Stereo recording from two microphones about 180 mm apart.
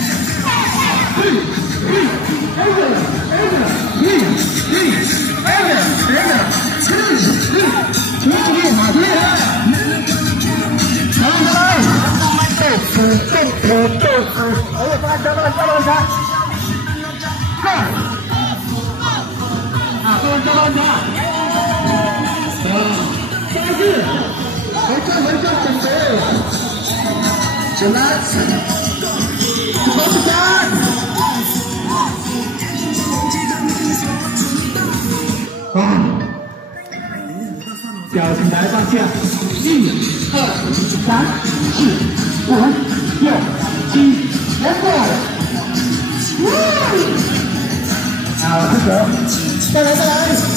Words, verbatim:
Jelas, cepat哇！表情来放下，一、二、三、四、五、六、七，来过。好，负责，再来再来。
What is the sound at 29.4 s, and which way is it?
Music, 40° right (ahead or behind).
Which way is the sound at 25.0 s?
60° right (ahead or behind).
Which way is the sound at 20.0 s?
30° right (ahead or behind).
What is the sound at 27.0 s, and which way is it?
Music, 70° right (ahead or behind).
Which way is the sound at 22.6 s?
30° right (ahead or behind).